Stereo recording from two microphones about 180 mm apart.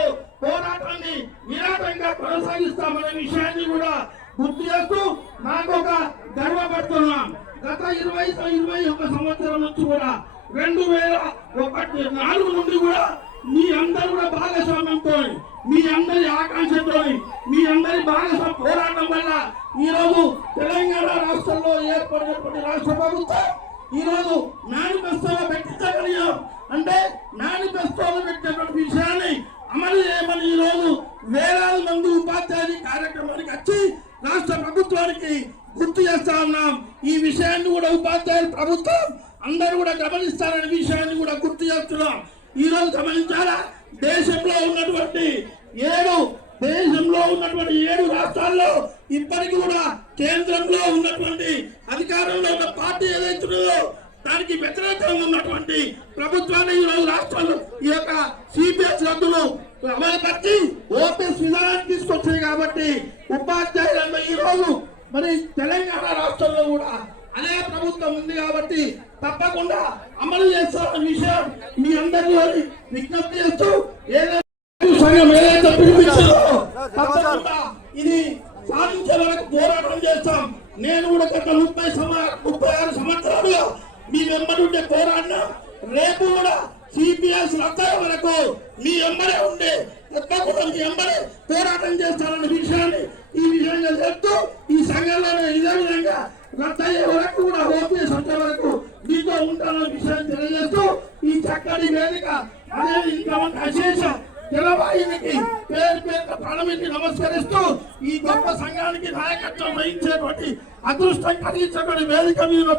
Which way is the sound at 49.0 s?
75° right (ahead or behind).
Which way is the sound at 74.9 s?
35° left (ahead or behind).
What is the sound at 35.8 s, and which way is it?
A man's voice, 65° right (ahead or behind).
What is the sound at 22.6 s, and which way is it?
Speech, 35° right (ahead or behind).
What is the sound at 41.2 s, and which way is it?
A man's voice, 55° right (ahead or behind).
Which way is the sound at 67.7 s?
70° right (ahead or behind).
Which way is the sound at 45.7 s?
20° right (ahead or behind).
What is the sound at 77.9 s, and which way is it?
A man's voice, 45° left (ahead or behind).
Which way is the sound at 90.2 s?
55° left (ahead or behind).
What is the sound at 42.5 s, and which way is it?
A man's voice, 90° right.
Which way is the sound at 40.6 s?
70° right (ahead or behind).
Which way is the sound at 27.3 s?
65° right (ahead or behind).